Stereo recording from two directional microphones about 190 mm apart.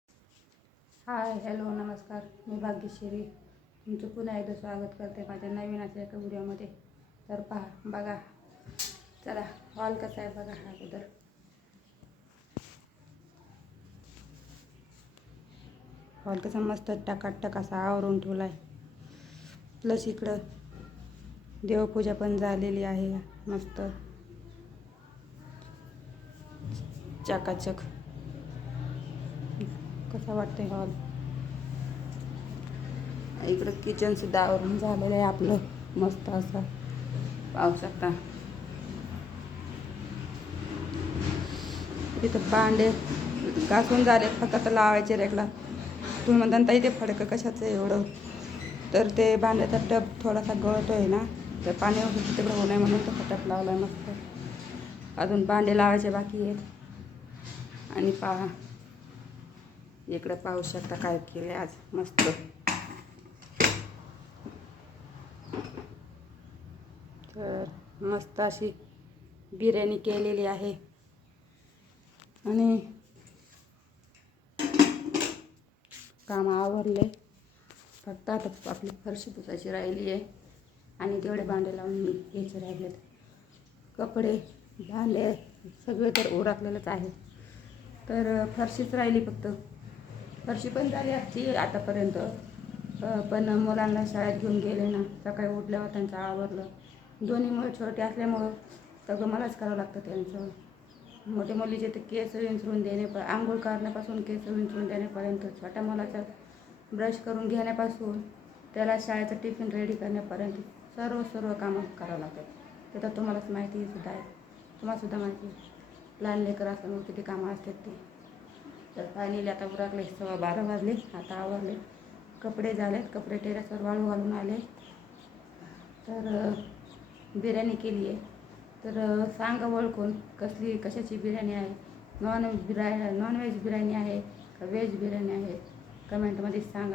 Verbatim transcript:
Hi hello नमस्कार, मी भाग्यश्री तुमचं पुन्हा एकदा स्वागत करते माझ्या नवीन अशा एका व्हिडिओमध्ये. तर पहा बघा, चला हॉल कसा आहे बघा. हा अगोदर हॉल कसा मस्त टकाटक असा आवरून ठेवला आहे. प्लस इकडं देवपूजा पण झालेली आहे मस्त चकाचक. कसा वाटतंय हॉल. इकडं किचन सुद्धा आवरून झालेलं आहे आपलं मस्त असं पाहू शकता. इथं भांडे घासून झाले, फक्त आता लावायचे रेकला. तुम्ही म्हणता इथे फडकं कशाचं आहे एवढं, तर ते भांड्याचा टब थोडासा गळतो आहे ना, तर पाणी वगैरे तिथे होऊ नये म्हणून तो फटक लावला आहे मस्त. अजून भांडे लावायचे बाकी आहेत. आणि पहा इकडं पाहू शकता काय केलं आज मस्त. तर मस्त अशी बिर्याणी केलेली आहे. आणि काम आवरले, फक्त आता आपली फरशी पुसायची राहिली आहे आणि तेवढे भांडे लावून घ्यायचे राहिलेत. कपडे भांडे सगळे तर उरकलेलंच आहे, तर फरशीच राहिली फक्त. फरशी पण झाली आजची आतापर्यंत, पण मुलांना शाळेत घेऊन गेले ना, सकाळी उठल्यावर त्यांचं आवरलं. दोन्ही मुलं छोटे असल्यामुळं सगळं मलाच करावं लागतं त्यांचं. मोठ्या मुलीचे ते केस विंचरून देणे, आंघोळ करण्यापासून केस विंचरून देण्यापर्यंत, छोट्या मुलाचा ब्रश करून घेण्यापासून त्याला शाळेचं टिफिन रेडी करण्यापर्यंत सर्व सर्व कामं करावं लागतात. ते तर तुम्हालाच माहिती सुद्धा आहे, तुम्हालासुद्धा माहिती आहे. लहान लेकर असल्यामुळे किती कामं असतात ते. तर फायनली आता उरकले, सव्वा बारा वाजले, आता आवरले. कपडे झालेत, कपडे टेरेसवर वाळू घालून आले. तर बिर्याणी केली आहे. तर सांगा ओळखून कसली कशाची बिर्याणी आहे. नॉन बिर्या नॉनव्हेज बिर्याणी आहे का व्हेज बिर्याणी आहे, कमेंटमध्ये सांगा.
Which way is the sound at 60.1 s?
10° left (ahead or behind).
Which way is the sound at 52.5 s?
Centre (ahead or behind).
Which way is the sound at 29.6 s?
5° left (ahead or behind).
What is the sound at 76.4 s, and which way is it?
Speech, 25° left (ahead or behind).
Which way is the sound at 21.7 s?
Centre (ahead or behind).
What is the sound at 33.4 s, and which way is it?
A woman's voice, 15° left (ahead or behind).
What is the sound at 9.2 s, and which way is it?
A woman's voice, centre (ahead or behind).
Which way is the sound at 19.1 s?
Centre (ahead or behind).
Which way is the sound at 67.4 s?
20° right (ahead or behind).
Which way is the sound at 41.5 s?
Centre (ahead or behind).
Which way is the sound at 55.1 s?
5° left (ahead or behind).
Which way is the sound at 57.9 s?
5° left (ahead or behind).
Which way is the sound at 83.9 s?
15° left (ahead or behind).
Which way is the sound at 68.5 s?
15° right (ahead or behind).